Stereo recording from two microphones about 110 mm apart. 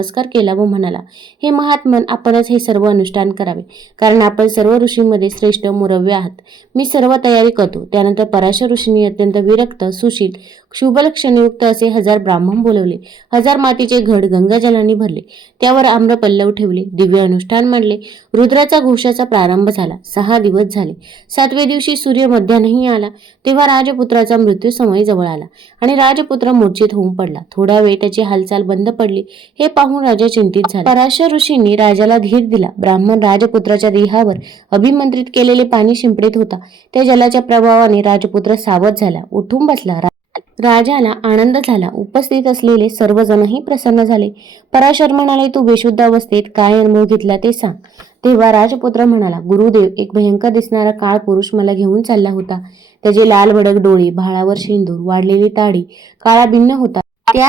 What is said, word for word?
नमस्कार केला व म्हणाला, हे महात्मन, आपणच हे सर्व अनुष्ठान करावे, कारण आपण सर्व ऋषींमध्ये श्रेष्ठ मुरव्य आहात. मी सर्व तयारी करतो. त्यानंतर पराशर ऋषींनी अत्यंत विरक्त, सुशील, शुभलक्षणयुक्त असे हजार ब्राह्मण बोलवले. हजार मातीचे घड गंगाजलाने भरले. त्यावर आम्र पल्लव ठेवले. दिव्य अनुष्ठान मांडले. रुद्राचा घोषाचा प्रारंभ झाला. सहा दिवस झाले. सातव्या दिवशी सूर्य मध्यान्ही आला. तेव्हा राजपुत्राचा मृत्यू समय जवळ आला आणि राजपुत्र मूर्छित होऊन पडला. थोडा वेळ त्याची हालचाल बंद पडली. हे पाहून राजा चिंतित झाला. पराशर ऋषींनी राजाला धीर दिला. ब्राह्मण राजपुत्राच्या देहावर अभिमंत्रित केलेले पाणी शिंपडीत होता. त्या जलाच्या प्रभावाने राजपुत्र सावध झाला, उठून बसला. राजाला आनंद झाला. उपस्थित असलेले सर्वजणही प्रसन्न झाले. पराशर म्हणाले, तू बेशुद्ध अवस्थेत काय अनुभव घेतला ते सांग. तेव्हा राजपुत्र म्हणाला, गुरुदेव, एक भयंकर दिसणारा काळ पुरुष मला घेऊन चालला होता. त्याचे लाल भडक डोळे, भाळावर शेंदूर, वाढलेली दाढी, काळा भिन्न होता. त्या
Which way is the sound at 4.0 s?
35° right (ahead or behind).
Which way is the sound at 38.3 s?
50° right (ahead or behind).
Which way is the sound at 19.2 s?
50° right (ahead or behind).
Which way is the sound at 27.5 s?
45° right (ahead or behind).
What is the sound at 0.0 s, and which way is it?
A woman's voice, 45° right (ahead or behind).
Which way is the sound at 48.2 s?
30° right (ahead or behind).